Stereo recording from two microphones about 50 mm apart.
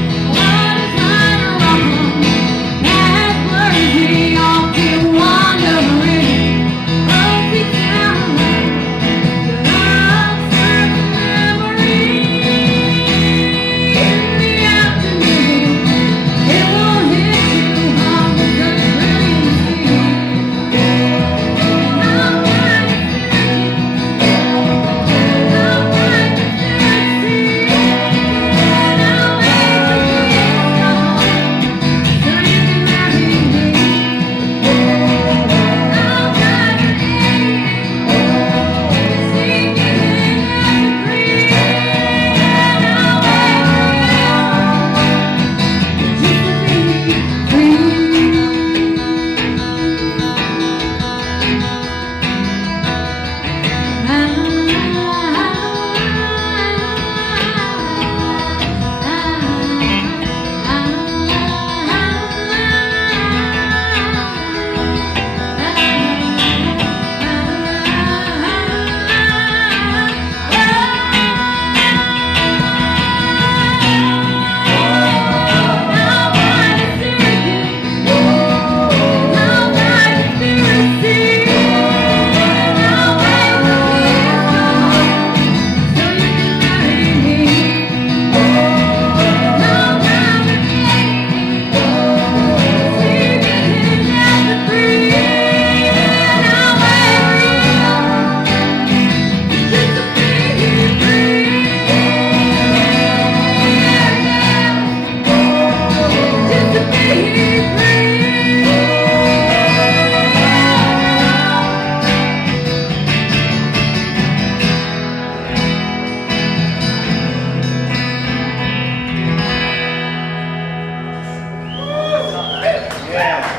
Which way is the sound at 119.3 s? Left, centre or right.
Left.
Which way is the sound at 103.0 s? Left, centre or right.
Left.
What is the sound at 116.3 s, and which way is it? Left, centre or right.
Music, left.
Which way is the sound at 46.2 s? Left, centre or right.
Left.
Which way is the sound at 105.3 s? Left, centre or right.
Left.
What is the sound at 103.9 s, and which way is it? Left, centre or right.
Music, left.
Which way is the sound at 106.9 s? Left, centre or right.
Left.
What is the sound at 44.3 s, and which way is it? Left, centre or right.
Music, left.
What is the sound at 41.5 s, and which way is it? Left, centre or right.
Music, left.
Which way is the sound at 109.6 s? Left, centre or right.
Left.